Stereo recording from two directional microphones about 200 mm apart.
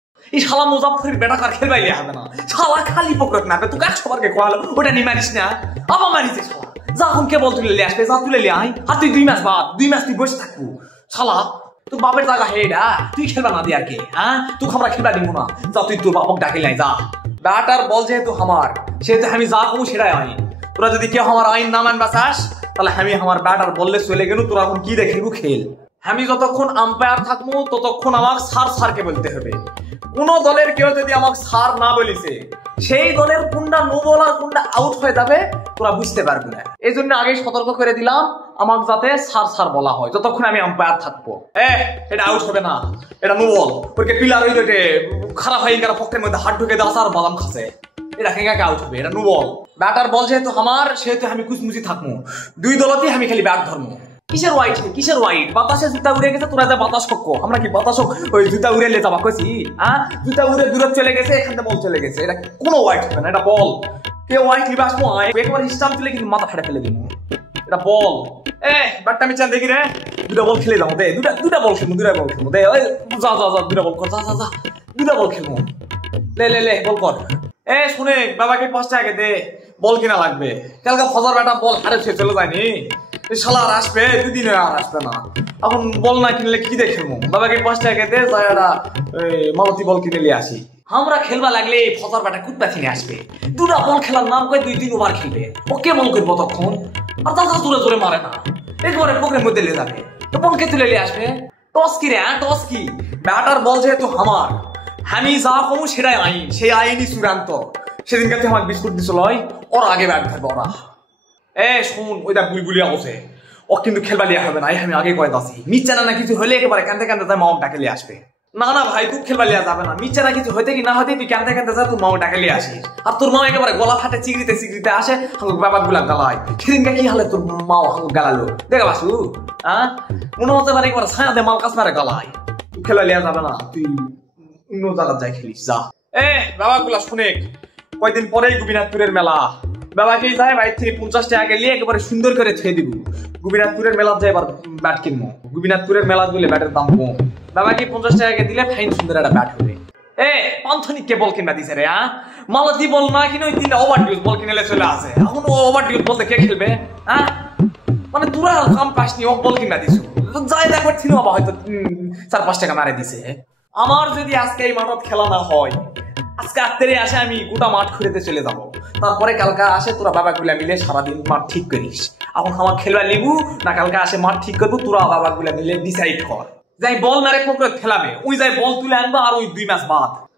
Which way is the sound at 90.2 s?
5° left (ahead or behind).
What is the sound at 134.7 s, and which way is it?
Speech, 5° left (ahead or behind).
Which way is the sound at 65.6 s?
10° left (ahead or behind).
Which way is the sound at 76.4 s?
5° left (ahead or behind).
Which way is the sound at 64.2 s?
10° left (ahead or behind).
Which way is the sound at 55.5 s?
5° left (ahead or behind).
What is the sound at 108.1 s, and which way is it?
Speech, 5° left (ahead or behind).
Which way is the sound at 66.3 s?
Centre (ahead or behind).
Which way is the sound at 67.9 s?
5° right (ahead or behind).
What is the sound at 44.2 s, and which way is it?
Speech, 10° left (ahead or behind).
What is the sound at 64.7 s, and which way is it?
Speech, centre (ahead or behind).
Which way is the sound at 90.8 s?
5° right (ahead or behind).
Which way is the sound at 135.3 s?
Centre (ahead or behind).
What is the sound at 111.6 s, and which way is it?
Speech, centre (ahead or behind).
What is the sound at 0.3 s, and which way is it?
A man's voice, 5° right (ahead or behind).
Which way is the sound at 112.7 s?
5° right (ahead or behind).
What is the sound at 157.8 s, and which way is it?
Speech, centre (ahead or behind).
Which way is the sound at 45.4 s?
5° right (ahead or behind).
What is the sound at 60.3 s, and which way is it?
A man's voice, 15° left (ahead or behind).